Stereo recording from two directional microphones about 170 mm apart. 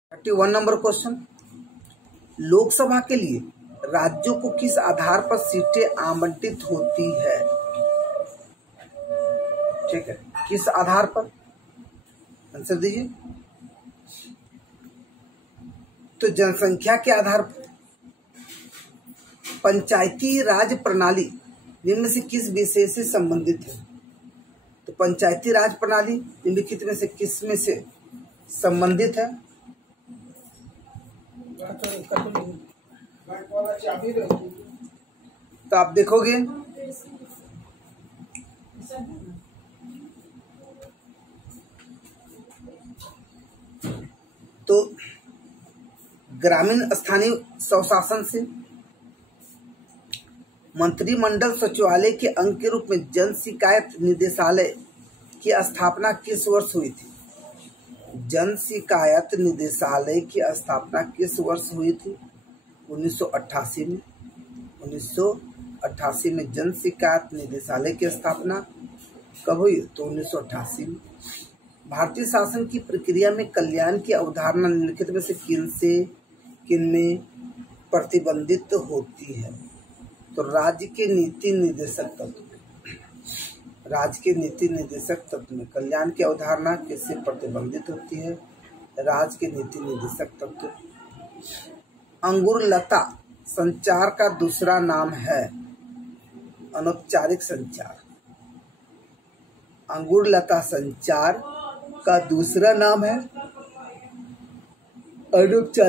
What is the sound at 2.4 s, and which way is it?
Speech, 10° right (ahead or behind).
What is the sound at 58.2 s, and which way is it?
Speech, 10° right (ahead or behind).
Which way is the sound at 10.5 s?
10° right (ahead or behind).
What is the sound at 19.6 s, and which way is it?
Speech, 10° right (ahead or behind).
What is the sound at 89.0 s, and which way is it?
Speech, 10° right (ahead or behind).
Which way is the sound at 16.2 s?
10° right (ahead or behind).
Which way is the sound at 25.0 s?
15° right (ahead or behind).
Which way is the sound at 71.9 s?
10° right (ahead or behind).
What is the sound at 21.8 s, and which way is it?
Speech, 15° right (ahead or behind).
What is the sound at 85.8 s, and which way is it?
Speech, 10° right (ahead or behind).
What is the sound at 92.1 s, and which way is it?
A man's voice, 10° right (ahead or behind).